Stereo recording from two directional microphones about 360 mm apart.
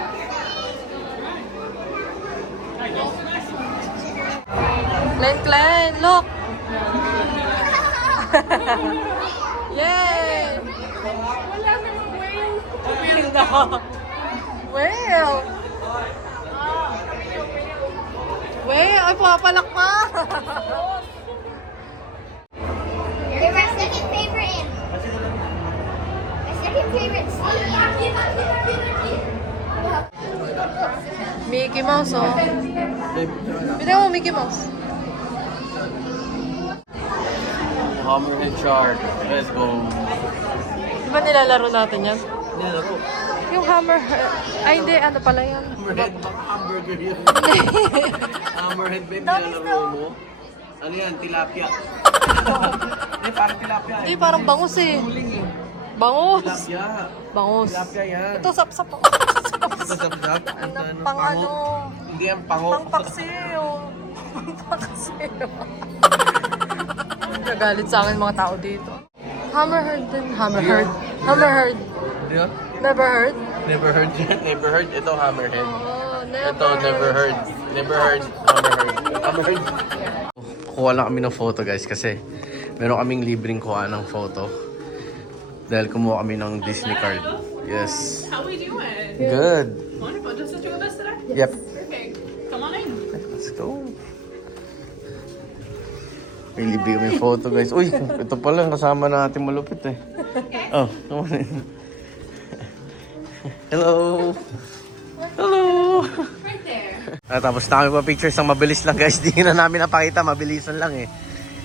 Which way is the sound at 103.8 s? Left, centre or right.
Centre.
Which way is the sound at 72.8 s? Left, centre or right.
Centre.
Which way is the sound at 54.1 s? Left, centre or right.
Centre.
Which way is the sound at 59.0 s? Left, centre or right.
Centre.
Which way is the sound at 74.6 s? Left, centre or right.
Centre.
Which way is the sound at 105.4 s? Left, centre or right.
Centre.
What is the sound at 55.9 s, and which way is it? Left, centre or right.
A man's voice, centre.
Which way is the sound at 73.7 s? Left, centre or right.
Right.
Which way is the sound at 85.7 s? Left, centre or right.
Centre.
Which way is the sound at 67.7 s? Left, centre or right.
Centre.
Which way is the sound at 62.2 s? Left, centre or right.
Right.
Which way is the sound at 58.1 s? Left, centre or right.
Right.